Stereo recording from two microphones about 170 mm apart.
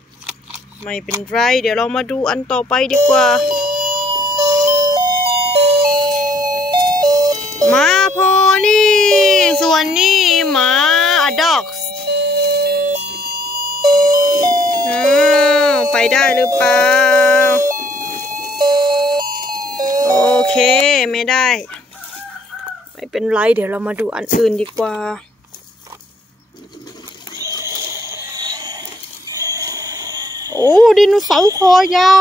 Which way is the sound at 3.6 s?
30° right (ahead or behind).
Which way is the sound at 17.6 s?
20° right (ahead or behind).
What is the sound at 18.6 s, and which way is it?
Alarm clock, 25° right (ahead or behind).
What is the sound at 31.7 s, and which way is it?
Speech, centre (ahead or behind).